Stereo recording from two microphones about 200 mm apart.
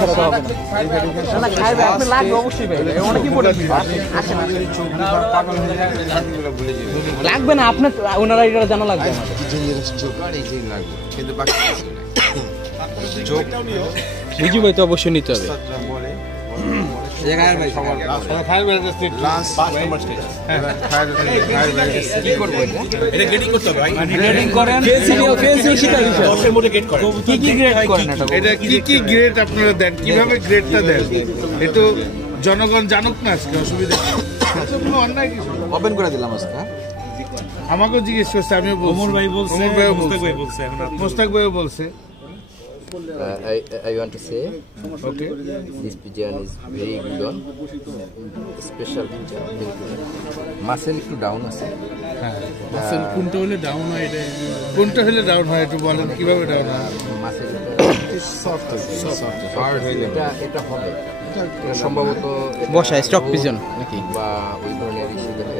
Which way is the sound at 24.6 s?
25° right (ahead or behind).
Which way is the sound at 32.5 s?
55° left (ahead or behind).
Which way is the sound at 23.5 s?
65° left (ahead or behind).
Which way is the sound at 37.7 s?
40° left (ahead or behind).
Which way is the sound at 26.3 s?
40° left (ahead or behind).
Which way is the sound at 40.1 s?
35° left (ahead or behind).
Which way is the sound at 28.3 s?
65° left (ahead or behind).